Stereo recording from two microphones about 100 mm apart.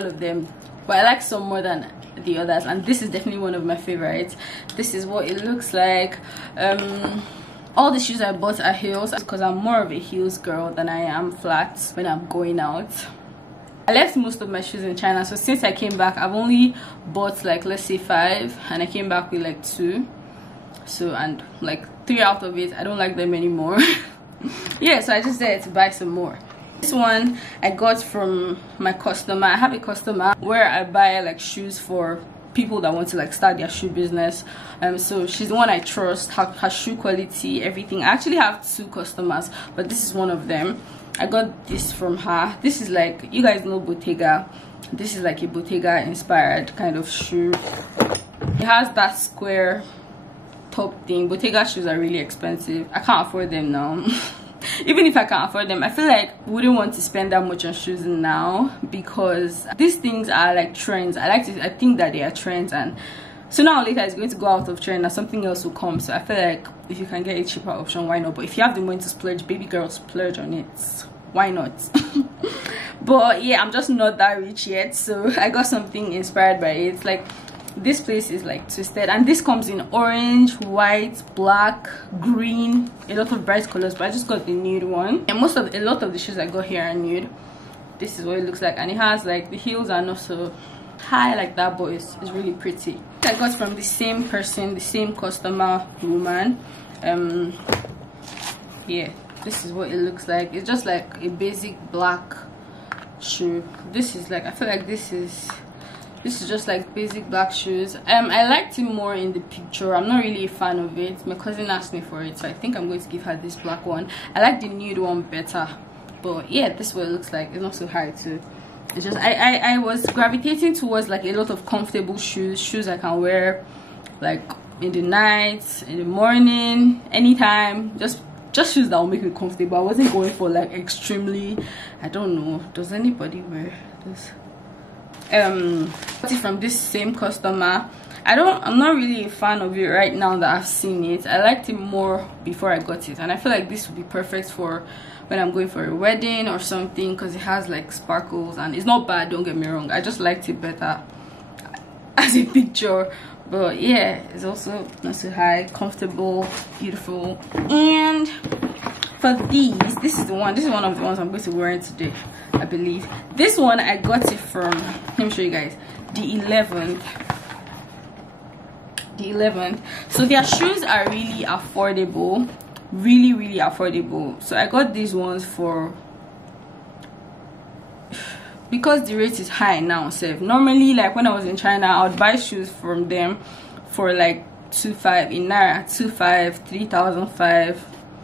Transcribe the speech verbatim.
of them, but I like some more than the others, and this is definitely one of my favorites. This is what it looks like. Um all the shoes I bought are heels because I'm more of a heels girl than I am flats when I'm going out. I left most of my shoes in China, so since I came back I've only bought like, let's say five, and I came back with like two. So, and like three out of it I don't like them anymore. Yeah, so I just decided to buy some more. This one I got from my customer. I have a customer where I buy like shoes for people that want to like start their shoe business. Um so she's the one I trust, her, her shoe quality, everything. I actually have two customers, but this is one of them. I got this from her. This is like, you guys know Bottega. This is like a Bottega inspired kind of shoe. It has that square top thing. Bottega shoes are really expensive. I can't afford them now. Even if I can't afford them, I feel like I wouldn't want to spend that much on shoes now, because these things are like trends. I like to I think that they are trends, and sooner or later it's going to go out of trend and something else will come. So I feel like if you can get a cheaper option, why not? But if you have the money to splurge, baby girl, splurge on it. Why not? But yeah, I'm just not that rich yet, so I got something inspired by it. Like, this place is like twisted, and this comes in orange, white, black, green, a lot of bright colors, but I just got the nude one. And most of a lot of the shoes I got here are nude. This is what it looks like, and it has like, the heels are not so high like that, but it's, it's really pretty. I got from the same person, the same customer woman. Um yeah, this is what it looks like. It's just like a basic black shoe. This is like, I feel like this is This is just like basic black shoes. Um, I liked it more in the picture. I'm not really a fan of it. My cousin asked me for it, so I think I'm going to give her this black one. I like the nude one better. But yeah, this is what it looks like. It's not so high too. It's just, I, I, I was gravitating towards like a lot of comfortable shoes. Shoes I can wear like in the night, in the morning, anytime. Just just shoes that will make me comfortable. I wasn't going for like extremely, I don't know. Does anybody wear this? Um from this same customer. I don't I'm not really a fan of it right now that I've seen it. I liked it more before I got it, and I feel like this would be perfect for when I'm going for a wedding or something, because it has like sparkles and it's not bad, don't get me wrong. I just liked it better as a picture. But yeah, it's also not so high, comfortable, beautiful. And for these, this is the one this is one of the ones I'm going to wear today, I believe. This one I got it from, let me show you guys, the eleventh. The eleventh. So their shoes are really affordable, really really affordable. So I got these ones for, because the rate is high now. So normally, like when I was in China, I would buy shoes from them for like two five in naira, two five, three thousand five.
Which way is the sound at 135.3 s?
15° left (ahead or behind).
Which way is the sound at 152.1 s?
10° left (ahead or behind).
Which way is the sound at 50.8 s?
15° left (ahead or behind).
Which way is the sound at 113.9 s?
5° left (ahead or behind).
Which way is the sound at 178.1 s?
5° left (ahead or behind).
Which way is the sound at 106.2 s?
10° left (ahead or behind).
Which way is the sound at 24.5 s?
15° left (ahead or behind).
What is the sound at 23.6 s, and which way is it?
A woman's voice, 15° left (ahead or behind).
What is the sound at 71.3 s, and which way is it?
Speech, 15° left (ahead or behind).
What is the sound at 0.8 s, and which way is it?
Speech, 15° left (ahead or behind).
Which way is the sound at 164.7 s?
15° left (ahead or behind).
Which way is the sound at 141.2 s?
10° left (ahead or behind).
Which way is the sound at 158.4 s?
15° left (ahead or behind).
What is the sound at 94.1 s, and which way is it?
A woman's voice, 15° left (ahead or behind).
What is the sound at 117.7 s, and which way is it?
Speech, 15° left (ahead or behind).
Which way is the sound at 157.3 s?
15° right (ahead or behind).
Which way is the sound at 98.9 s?
10° left (ahead or behind).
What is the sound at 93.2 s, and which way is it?
Speech, 15° left (ahead or behind).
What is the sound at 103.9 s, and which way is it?
A woman's voice, 10° left (ahead or behind).